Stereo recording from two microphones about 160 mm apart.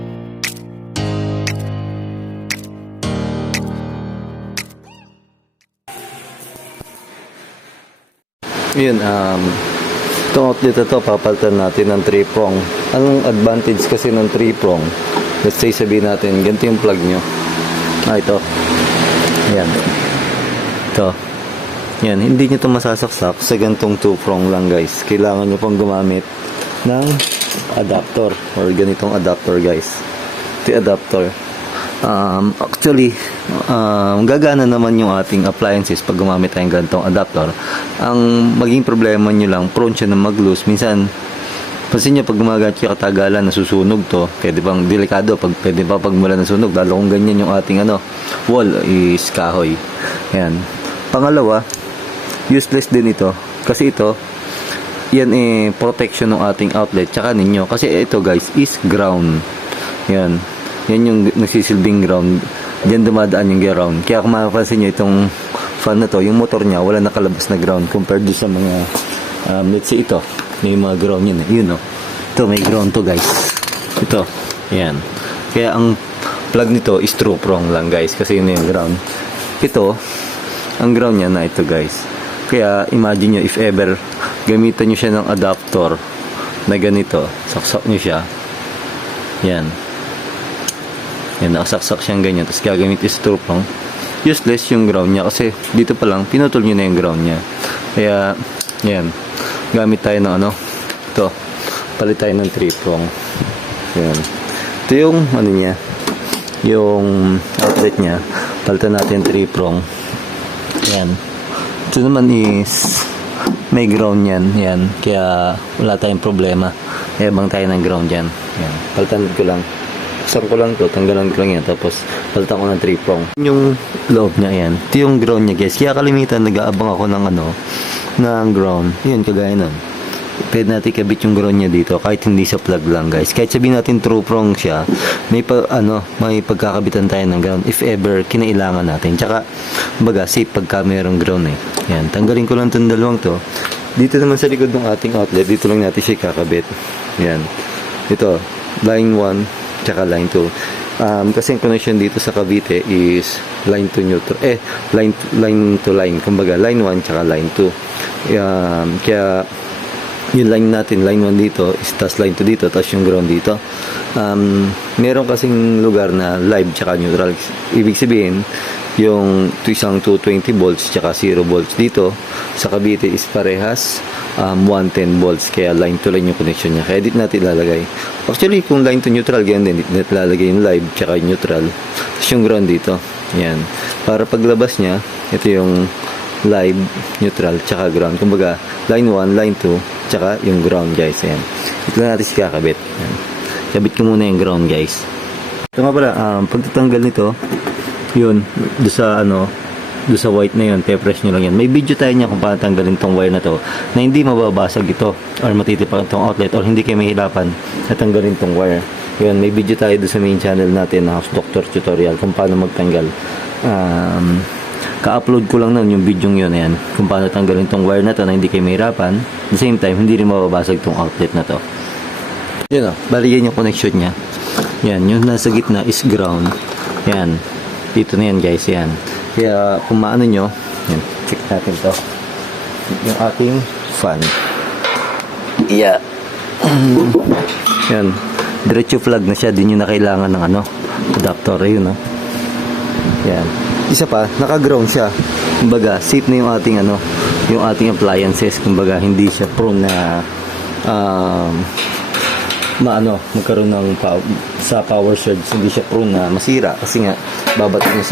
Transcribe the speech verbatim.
Yun, um, itong outlet na to, papalitan natin ng three prong. Anong advantage kasi ng three prong? Let's say, sabihin natin, ganito yung plug nyo. Ah, ito. Ayan. Ito. Yan, hindi nyo ito masasaksak sa gantong two prong lang, guys. Kailangan nyo pang gumamit ng adapter or ganitong adapter, guys. Ito adapter. Um, actually, um, gagana naman yung ating appliances pag gumamit tayong ganitong adapter. Ang maging problema nyo lang, prone siya na mag-loose. Minsan, pansin nyo pag gumagamit yung katagalan, nasusunog to. Pwede bang delikado, pag, pwede pa pag mula nasunog, lalo kung ganyan yung ating ano, wall is kahoy. Ayan. Pangalawa, useless din ito. Kasi ito, yan eh, protection ng ating outlet, tsaka ninyo. Kasi ito guys, is ground. Yan. Yan yung nagsisilbing ground. Diyan dumadaan yung ground. Kaya kung mapapansin nyo itong fan na to, yung motor niya wala nakalabas na ground compared sa mga um, let's say ito, may mga ground yun eh. Yun o. Ito may ground to guys. Ito. Yan. Kaya ang plug nito is true prong lang guys. Kasi yun yung ground. Ito, ang ground niya na ito guys. Kaya imagine nyo if ever gamitan nyo siya ng adapter na ganito. Saksak nyo siya. Yan. Yan, nakasaksak siyang ganyan. Tapos gagamit is true prong. Useless yung ground niya. Kasi dito pa lang, pinutol nyo na yung ground niya. Kaya, yan. Gamit tayo ng ano. Ito. Palit tayo ng three prong. Yan. Ito yung, ano niya. Yung outlet niya. Palitan natin three prong. Yan. Ito naman is may ground yan. Yan. Kaya, wala tayong problema. Ebang tayo ng ground yan. Yan. Palitan ko lang. Buksan ko lang to, tanggalan ko lang yan, tapos palitan ko ng three prong. Yung loob niya yan, ito yung ground niya guys. Kaya kalimitan nag-aabang ako ng ano, ng ground. Yun, kagaya nun. Pwede natin kabit yung ground niya dito, kahit hindi sa plug lang guys. Kahit sabihin natin true prong siya, may pa, ano, may pagkakabitan tayo ng ground if ever kinailangan natin. Tsaka, baga, safe pagka mayroong ground eh. Yan, tanggalin ko lang itong dalawang to. Dito naman sa likod ng ating outlet, dito lang natin siya kakabit. Yan. Ito, line one. Tsaka line two. Um, kasi yung connection dito sa Cavite is line to neutral. Eh, line, line to line. Kumbaga, line one tsaka line two. Um, kaya, yung line natin, line one dito, is tas line two dito, tas yung ground dito. Um, meron kasing lugar na live tsaka neutral. Ibig sabihin, yung isang two twenty volts tsaka zero volts dito sa Cavite is parehas um, one ten volts, kaya line to line yung connection niya. Kaya dito natin ilalagay. Actually kung line to neutral, ganyan din, dito natin ilalagay yung live tsaka yung neutral, tapos yung ground dito. Yan, para paglabas niya, ito yung live, neutral tsaka ground. Kumbaga line one, line two tsaka yung ground guys. Yan, ito na natin siya kakabit. Yan, kabit ko muna yung ground guys. Ito nga pala, um, pagtatanggal nito, yun, doon sa ano, doon sa white na yun, pe-press nyo lang yan. May video tayo niya kung paano tanggalin tong wire na to, na hindi mababasag ito or matitipak itong outlet or hindi kayo mahirapan na tanggalin tong wire. Yun, may video tayo doon sa main channel natin na House Doctor Tutorial kung paano magtanggal. Um, ka-upload ko lang nun yung video yun, ayan, kung paano tanggalin tong wire na to na hindi kayo mahirapan. At the same time, hindi rin mababasag tong outlet na to. Yun o, bali yan yung connection niya. Yan, yung nasa gitna is ground. Yan. Dito na yan guys, yan. Kaya kung maano nyo, yan, check natin to. Yung ating fan. Yeah. Yan. Diretso plug na siya. Di nyo na kailangan ng ano, adapter. Ayun, no? Yan. Isa pa, naka-ground siya. Kumbaga, safe na yung ating ano, yung ating appliances. Kumbaga, hindi siya prone na um, maano, magkaroon ng power, sa power surge. Hindi siya prone na masira. Kasi nga, babat niya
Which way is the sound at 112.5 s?
15° right (ahead or behind).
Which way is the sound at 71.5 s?
20° right (ahead or behind).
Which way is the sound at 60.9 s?
10° right (ahead or behind).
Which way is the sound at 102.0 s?
35° left (ahead or behind).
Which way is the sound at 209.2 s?
5° right (ahead or behind).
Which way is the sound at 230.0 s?
10° left (ahead or behind).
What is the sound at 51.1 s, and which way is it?
Speech, 15° right (ahead or behind).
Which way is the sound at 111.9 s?
40° right (ahead or behind).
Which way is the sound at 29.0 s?
20° right (ahead or behind).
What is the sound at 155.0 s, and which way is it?
Speech, 10° right (ahead or behind).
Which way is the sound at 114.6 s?
35° right (ahead or behind).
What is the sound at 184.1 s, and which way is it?
Speech, centre (ahead or behind).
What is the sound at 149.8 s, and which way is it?
Speech, centre (ahead or behind).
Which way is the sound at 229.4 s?
30° left (ahead or behind).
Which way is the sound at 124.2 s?
Centre (ahead or behind).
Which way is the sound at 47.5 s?
5° right (ahead or behind).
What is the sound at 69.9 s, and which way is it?
Speech, 40° right (ahead or behind).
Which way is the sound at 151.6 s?
5° right (ahead or behind).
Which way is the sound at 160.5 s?
5° right (ahead or behind).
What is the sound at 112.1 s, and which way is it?
Speech, 25° right (ahead or behind).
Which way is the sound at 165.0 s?
10° left (ahead or behind).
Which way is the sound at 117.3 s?
10° right (ahead or behind).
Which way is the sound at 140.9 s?
Centre (ahead or behind).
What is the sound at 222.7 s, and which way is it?
Speech, centre (ahead or behind).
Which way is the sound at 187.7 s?
Centre (ahead or behind).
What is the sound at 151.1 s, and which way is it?
Speech, 20° right (ahead or behind).